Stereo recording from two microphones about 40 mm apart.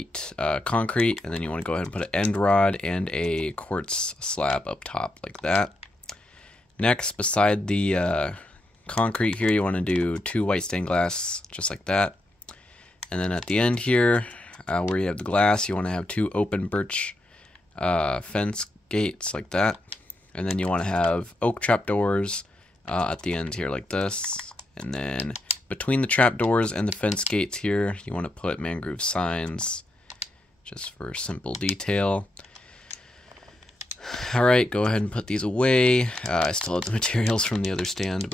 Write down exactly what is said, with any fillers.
uh, concrete, and then you want to go ahead and put an end rod and a quartz slab up top like that. Next, beside the uh, concrete here, you want to do two white stained glass just like that. And then at the end here, uh, where you have the glass, you want to have two open birch uh, fence gates like that. And then you want to have oak trapdoors uh, at the ends here like this. And then between the trapdoors and the fence gates here, you want to put mangrove signs just for simple detail. Alright, go ahead and put these away. Uh, I still have the materials from the other stand.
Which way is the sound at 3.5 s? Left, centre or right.
Left.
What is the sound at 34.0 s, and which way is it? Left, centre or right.
Speech, centre.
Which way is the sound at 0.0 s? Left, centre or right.
Left.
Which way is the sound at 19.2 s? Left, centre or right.
Left.